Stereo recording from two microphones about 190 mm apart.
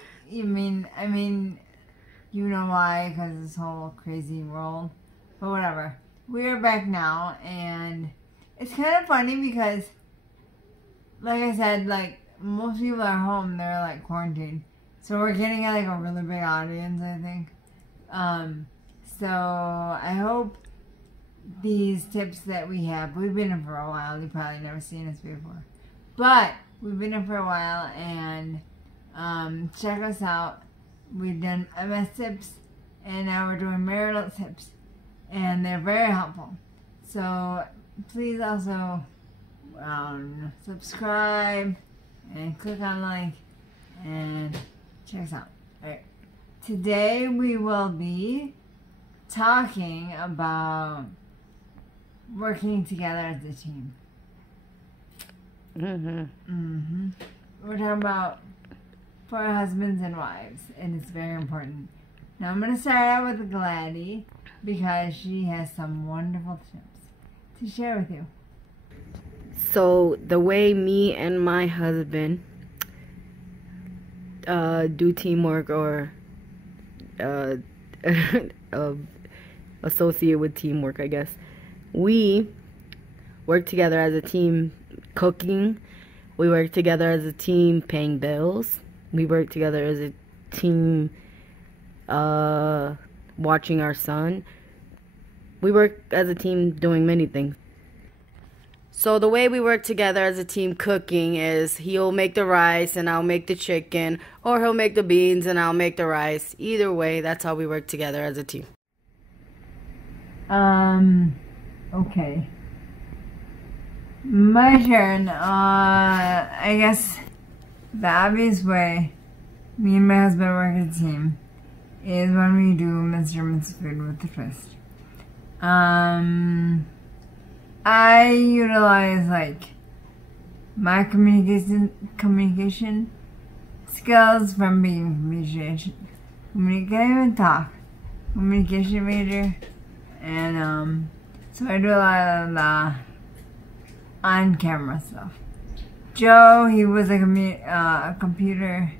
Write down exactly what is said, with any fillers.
You mean, I mean, you know why, because this whole crazy world, but whatever. We are back now, and it's kind of funny because, like I said, like, most people are home, they're, like, quarantined, so we're getting, like, a really big audience, I think. Um, so, I hope these tips that we have, we've been in for a while, you've probably never seen us before, but we've been in for a while, and um, check us out. We've done M S tips, and now we're doing marital tips, and they're very helpful. So please also um, subscribe and click on like and check us out. Alright, today we will be talking about working together as a team. Mm-hmm. Mm-hmm. We're talking about for husbands and wives, and it's very important. Now I'm going to start out with Gladys because she has some wonderful tips to share with you. So the way me and my husband uh, do teamwork or uh, uh, associate with teamwork, I guess, we work together as a team cooking. We work together as a team paying bills. We work together as a team uh, watching our son. We work as a team doing many things. So the way we work together as a team cooking is he'll make the rice and I'll make the chicken, or he'll make the beans and I'll make the rice. Either way, that's how we work together as a team. Um, okay. My turn. Uh, I guess the obvious way me and my husband work as a team is when we do Mister and Missus Food with the twist. Um, I utilize like my communication communication skills from being communication. I can't even talk. Communication major, and um, so I do a lot of the on-camera stuff. Joe, he was a commu uh, computer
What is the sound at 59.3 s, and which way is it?
Speech, 25° left (ahead or behind).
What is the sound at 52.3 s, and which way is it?
Speech, 25° left (ahead or behind).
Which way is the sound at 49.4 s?
20° left (ahead or behind).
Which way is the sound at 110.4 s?
20° left (ahead or behind).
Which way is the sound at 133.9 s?
10° left (ahead or behind).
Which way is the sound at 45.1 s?
20° left (ahead or behind).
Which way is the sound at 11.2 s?
20° left (ahead or behind).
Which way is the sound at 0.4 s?
20° left (ahead or behind).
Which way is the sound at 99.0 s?
Centre (ahead or behind).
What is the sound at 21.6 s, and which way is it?
A woman's voice, 20° left (ahead or behind).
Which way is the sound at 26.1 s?
20° left (ahead or behind).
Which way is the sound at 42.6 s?
20° left (ahead or behind).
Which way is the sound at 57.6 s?
25° left (ahead or behind).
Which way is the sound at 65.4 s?
20° left (ahead or behind).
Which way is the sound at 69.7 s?
5° right (ahead or behind).